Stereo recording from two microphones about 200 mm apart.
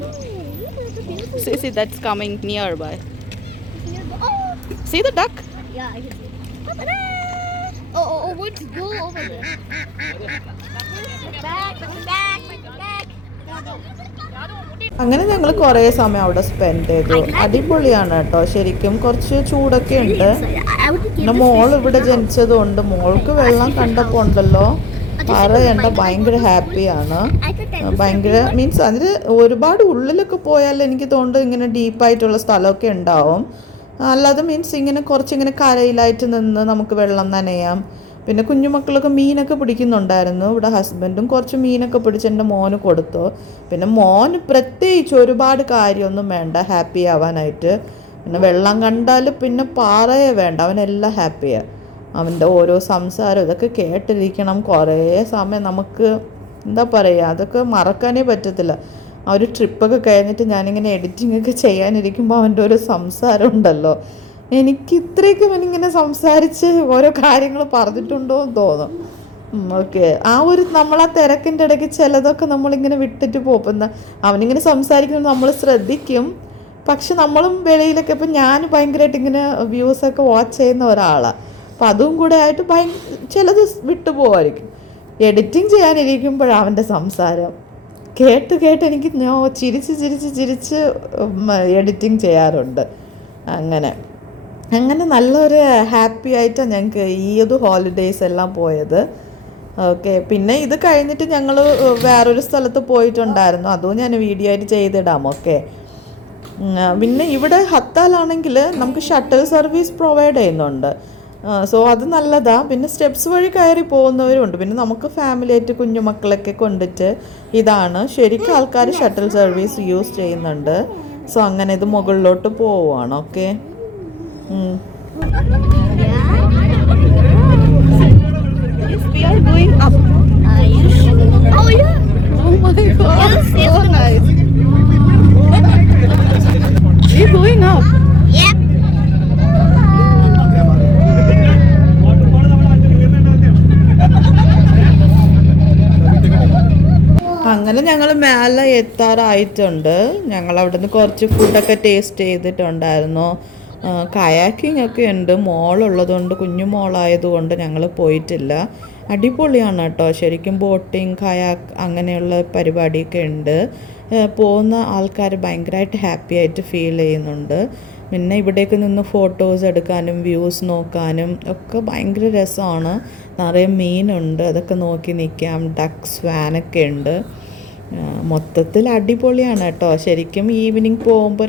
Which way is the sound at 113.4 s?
35° left (ahead or behind).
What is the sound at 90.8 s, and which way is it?
A woman's voice, 35° left (ahead or behind).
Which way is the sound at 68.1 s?
35° left (ahead or behind).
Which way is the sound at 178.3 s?
45° left (ahead or behind).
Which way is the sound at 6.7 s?
45° right (ahead or behind).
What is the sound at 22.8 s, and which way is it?
A woman's voice, 40° left (ahead or behind).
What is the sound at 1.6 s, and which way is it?
Speech, 5° left (ahead or behind).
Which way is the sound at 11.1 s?
20° right (ahead or behind).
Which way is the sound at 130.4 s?
25° right (ahead or behind).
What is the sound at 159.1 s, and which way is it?
A woman's voice, 45° left (ahead or behind).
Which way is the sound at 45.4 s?
35° left (ahead or behind).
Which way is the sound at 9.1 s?
55° right (ahead or behind).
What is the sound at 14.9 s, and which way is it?
Speech, 35° left (ahead or behind).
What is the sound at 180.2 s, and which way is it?
Speech, 5° left (ahead or behind).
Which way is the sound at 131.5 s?
45° right (ahead or behind).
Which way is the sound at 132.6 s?
20° left (ahead or behind).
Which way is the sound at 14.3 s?
15° right (ahead or behind).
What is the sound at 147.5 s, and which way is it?
A woman's voice, 45° left (ahead or behind).